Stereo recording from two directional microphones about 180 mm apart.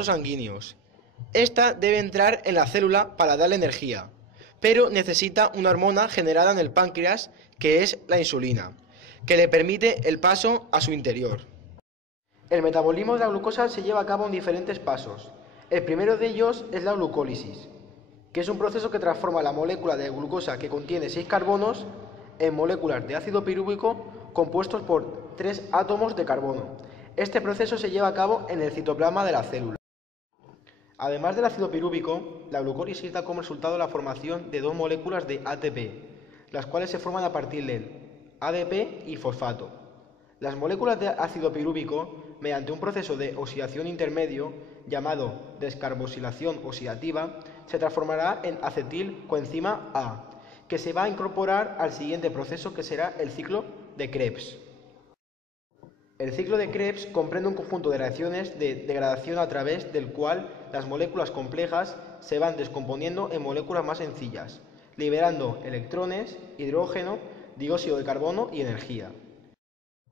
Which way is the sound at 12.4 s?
Centre (ahead or behind).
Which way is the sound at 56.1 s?
10° left (ahead or behind).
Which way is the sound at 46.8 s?
10° left (ahead or behind).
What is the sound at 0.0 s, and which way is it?
A man's voice, 60° right (ahead or behind).